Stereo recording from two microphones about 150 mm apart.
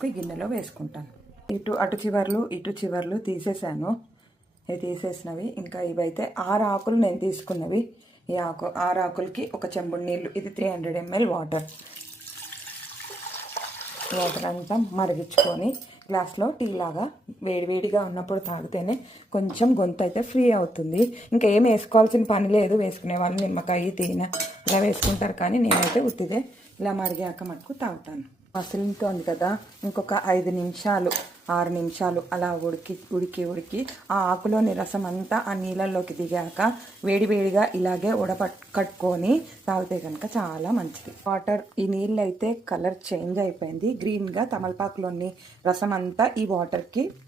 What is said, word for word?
ఈ గిన్నెలో వేసుకుంటాను. ఇటు అటు చివర్లు ఇటు చివర్లు తీసేసాను. ఇవి తీసేసినవి. ఇంకా ఇవైతే ఆరు ఆకులు నేను తీసుకున్నవి. ఈ ఆకు ఆరు ఆకులకి ఒక చెంబుడు నీళ్ళు. ఇది three hundred ML water. Water అంతా మరిగించుకొని గ్లాస్లో టీ లాగా వేడివేడిగా ఉన్నప్పుడు తాగితేనే కొంచెం గొంతు అయితే ఫ్రీ అవుతుంది. ఇంకా ఏం వేసుకోవాల్సిన పని లేదు. వేసుకునే వాళ్ళు నిమ్మకాయ తేనె ఇలా వేసుకుంటారు, కానీ నేనైతే ఉత్తిదే ఇలా మరిగాక మటుకు తాగుతాను. మసిలింతోంది కదా, ఇంకొక ఐదు నిమిషాలు ఆరు నిమిషాలు అలా ఉడికి ఉడికి ఉడికి ఆ ఆకులోని రసం అంతా ఆ నీళ్ళల్లోకి దిగాక వేడివేడిగా ఇలాగే ఉడపట్ కట్టుకొని తాగితే కనుక చాలా మంచిది. వాటర్ ఈ నీళ్ళు అయితే కలర్ చేంజ్ అయిపోయింది, గ్రీన్గా. తమలపాకులోని రసం అంతా ఈ వాటర్కి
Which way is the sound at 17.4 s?
45° left (ahead or behind).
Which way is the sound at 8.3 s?
30° left (ahead or behind).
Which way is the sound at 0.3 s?
5° left (ahead or behind).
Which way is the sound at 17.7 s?
30° left (ahead or behind).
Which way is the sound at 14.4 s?
35° left (ahead or behind).